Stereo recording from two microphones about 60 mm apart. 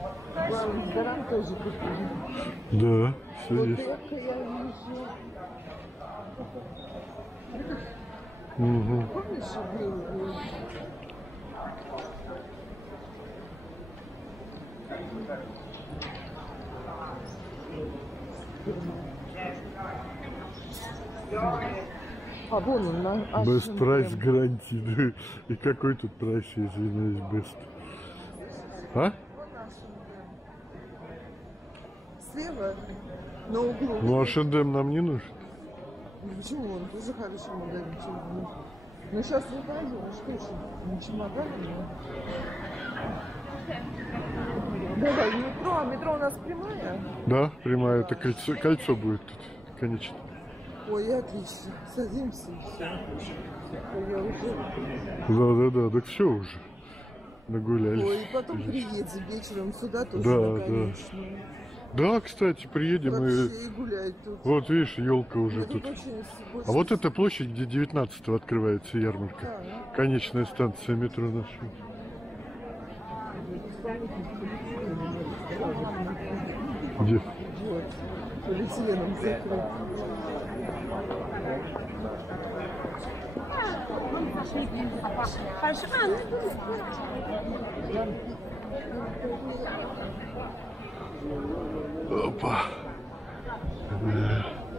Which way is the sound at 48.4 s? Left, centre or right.
Centre.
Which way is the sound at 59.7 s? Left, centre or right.
Right.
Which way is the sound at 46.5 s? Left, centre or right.
Right.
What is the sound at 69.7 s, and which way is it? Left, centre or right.
Speech, centre.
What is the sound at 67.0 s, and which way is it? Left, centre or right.
Speech, centre.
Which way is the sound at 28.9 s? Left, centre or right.
Left.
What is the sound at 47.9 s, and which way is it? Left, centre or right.
A man's voice, centre.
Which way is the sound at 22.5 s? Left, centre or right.
Left.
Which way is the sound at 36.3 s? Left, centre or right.
Right.